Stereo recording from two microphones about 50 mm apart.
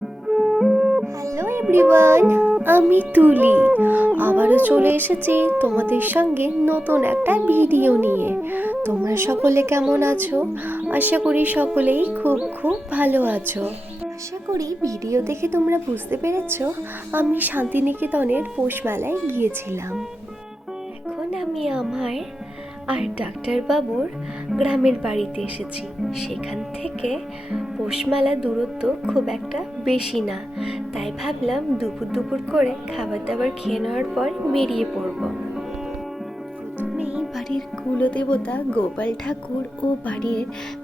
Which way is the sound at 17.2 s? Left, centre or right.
Right.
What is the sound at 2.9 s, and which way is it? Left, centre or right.
Music, right.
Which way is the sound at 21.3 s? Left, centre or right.
Centre.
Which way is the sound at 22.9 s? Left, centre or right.
Right.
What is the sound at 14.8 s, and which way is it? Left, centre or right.
Speech, right.